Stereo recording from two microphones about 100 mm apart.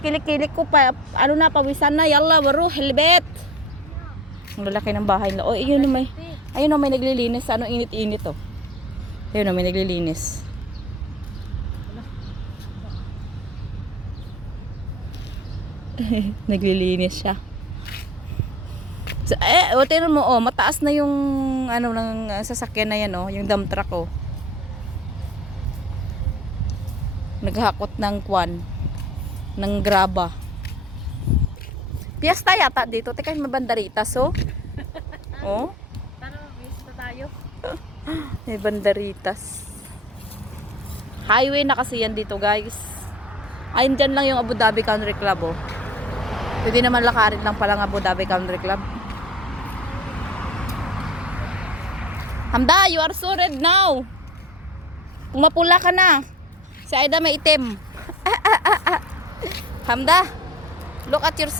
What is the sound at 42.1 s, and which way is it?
Speech, 40° right (ahead or behind).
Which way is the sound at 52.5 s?
45° right (ahead or behind).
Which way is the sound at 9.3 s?
45° right (ahead or behind).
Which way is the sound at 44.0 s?
55° right (ahead or behind).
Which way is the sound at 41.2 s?
55° right (ahead or behind).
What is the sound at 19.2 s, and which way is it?
Speech, 70° right (ahead or behind).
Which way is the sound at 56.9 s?
65° right (ahead or behind).